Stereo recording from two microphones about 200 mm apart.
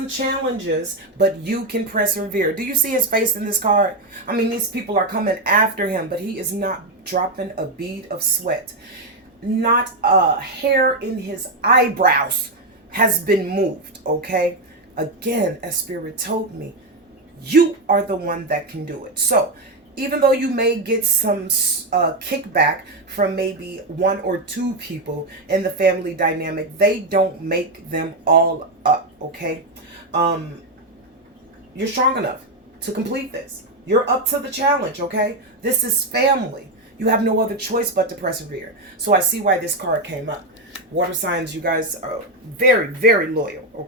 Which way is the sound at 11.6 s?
50° right (ahead or behind).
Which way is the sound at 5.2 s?
45° right (ahead or behind).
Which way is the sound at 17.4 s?
50° right (ahead or behind).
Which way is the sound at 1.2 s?
50° right (ahead or behind).